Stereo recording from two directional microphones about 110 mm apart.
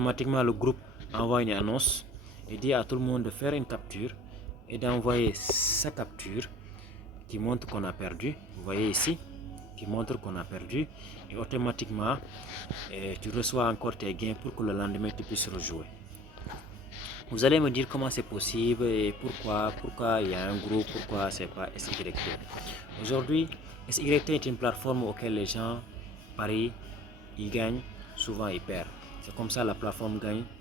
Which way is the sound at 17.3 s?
10° left (ahead or behind).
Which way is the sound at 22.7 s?
10° left (ahead or behind).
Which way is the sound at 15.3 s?
15° left (ahead or behind).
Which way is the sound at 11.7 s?
10° left (ahead or behind).